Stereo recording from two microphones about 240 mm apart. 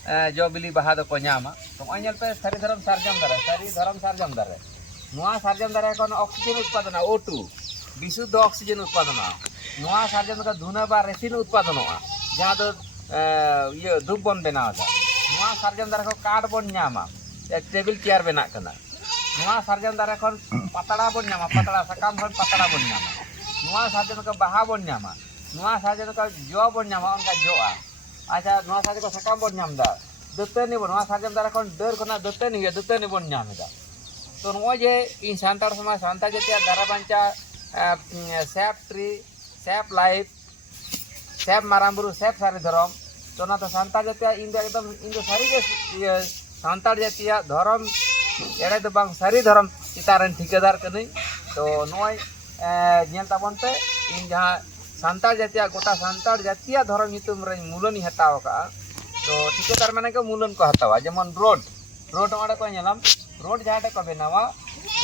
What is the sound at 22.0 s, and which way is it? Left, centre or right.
Speech, centre.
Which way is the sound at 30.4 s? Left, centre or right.
Centre.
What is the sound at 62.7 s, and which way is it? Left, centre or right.
Speech, left.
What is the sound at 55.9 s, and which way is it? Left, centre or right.
Speech, left.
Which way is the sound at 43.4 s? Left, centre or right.
Centre.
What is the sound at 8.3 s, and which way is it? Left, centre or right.
Speech, centre.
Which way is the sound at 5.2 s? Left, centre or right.
Centre.